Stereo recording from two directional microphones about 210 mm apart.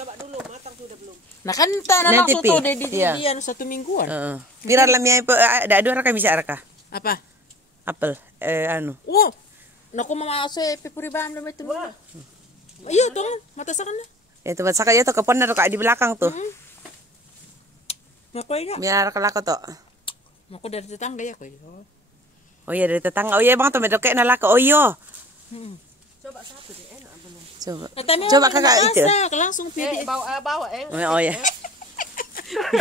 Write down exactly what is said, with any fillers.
dulu matang sudah belum. Nah kan tanah langsung tuh di dia satu mingguan. Heeh. Viral lamia ada ada orang bisa arka. Apa? Apel eh anu. Oh. Naku mama ase pipuri bam na itu. Iya tuh mata sakan na. Itu mata sakan itu kapon na di belakang tuh. Naku ina. Biar kalako to. Naku dari tetangga ya ko. Oh iya dari tetangga. Oh iya bang tuh medok kayak nalako. Oh iya. Coba satu deh enak belum. Coba. Coba kakak itu. Langsung pilih bawa bawa eh. Oh iya.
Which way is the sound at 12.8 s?
35° left (ahead or behind).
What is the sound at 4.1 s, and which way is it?
A man's voice, 5° right (ahead or behind).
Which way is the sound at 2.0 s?
10° right (ahead or behind).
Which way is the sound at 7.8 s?
10° right (ahead or behind).